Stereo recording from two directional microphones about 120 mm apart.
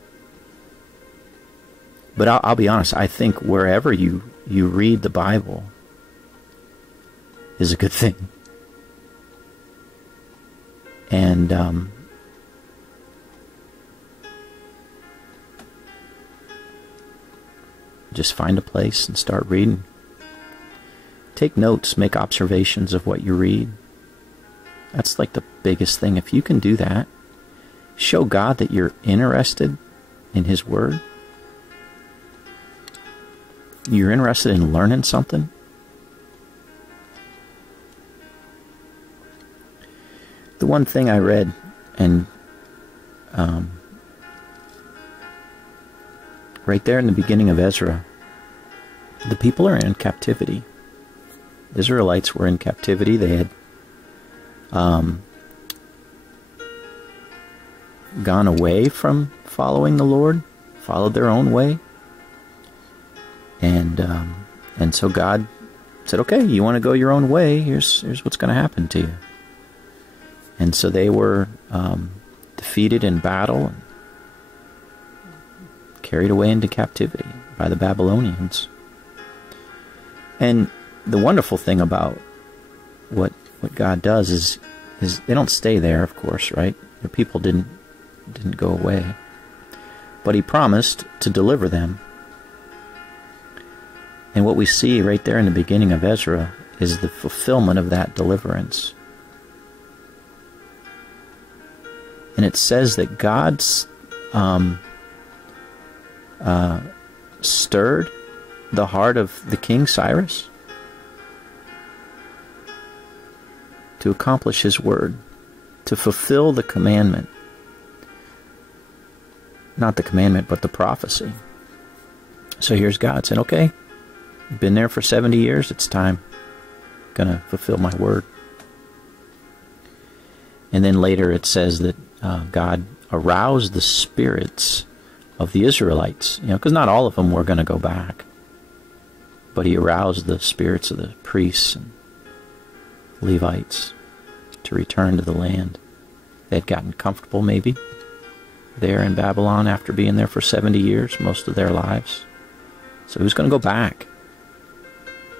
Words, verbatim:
But I'll, I'll be honest, I think wherever you, you read the Bible is a good thing. And um, just find a place and start reading. Take notes, make observations of what you read. That's like the biggest thing. If you can do that, show God that you're interested in His Word. You're interested in learning something. The one thing I read, and um, right there in the beginning of Ezra, the people are in captivity. The Israelites were in captivity. They had um, gone away from following the Lord, followed their own way. And um, and so God said, okay, you want to go your own way, here's, here's what's going to happen to you. And so they were um, defeated in battle and carried away into captivity by the Babylonians. And the wonderful thing about what what God does is is they don't stay there, of course, right? The people didn't didn't go away. But He promised to deliver them. And what we see right there in the beginning of Ezra is the fulfillment of that deliverance. And it says that God's um, uh, stirred the heart of the king Cyrus to accomplish His word, to fulfill the commandment. Not the commandment, but the prophecy. So here's God saying, okay, you've been there for seventy years, it's time. I'm gonna fulfill my word. And then later it says that uh, God aroused the spirits of the Israelites, you know, because not all of them were going to go back. But He aroused the spirits of the priests and Levites to return to the land. They had gotten comfortable, maybe, there in Babylon after being there for seventy years, most of their lives. So He was going to go back.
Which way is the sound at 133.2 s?
5° left (ahead or behind).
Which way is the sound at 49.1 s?
10° left (ahead or behind).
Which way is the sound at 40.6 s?
15° left (ahead or behind).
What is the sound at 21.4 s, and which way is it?
Speech, 10° left (ahead or behind).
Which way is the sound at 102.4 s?
10° left (ahead or behind).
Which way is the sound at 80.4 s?
10° left (ahead or behind).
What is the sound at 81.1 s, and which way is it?
Speech, 10° left (ahead or behind).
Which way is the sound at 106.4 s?
10° left (ahead or behind).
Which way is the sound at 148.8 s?
10° left (ahead or behind).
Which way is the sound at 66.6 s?
10° left (ahead or behind).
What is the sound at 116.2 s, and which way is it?
Speech, 15° left (ahead or behind).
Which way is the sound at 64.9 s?
15° left (ahead or behind).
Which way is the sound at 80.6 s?
25° left (ahead or behind).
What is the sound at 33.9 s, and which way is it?
Speech, 10° left (ahead or behind).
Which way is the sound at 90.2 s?
10° left (ahead or behind).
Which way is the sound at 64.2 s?
30° left (ahead or behind).